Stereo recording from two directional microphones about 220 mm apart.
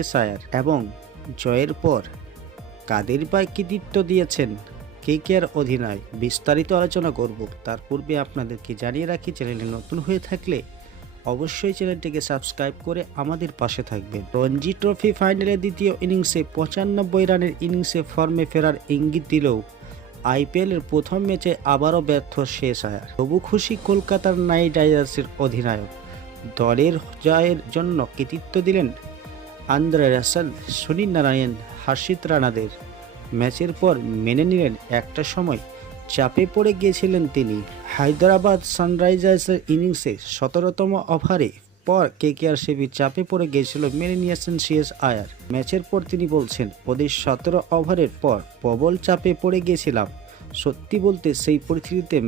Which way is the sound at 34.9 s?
35° right (ahead or behind).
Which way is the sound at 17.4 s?
40° right (ahead or behind).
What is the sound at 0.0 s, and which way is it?
Speech, 40° right (ahead or behind).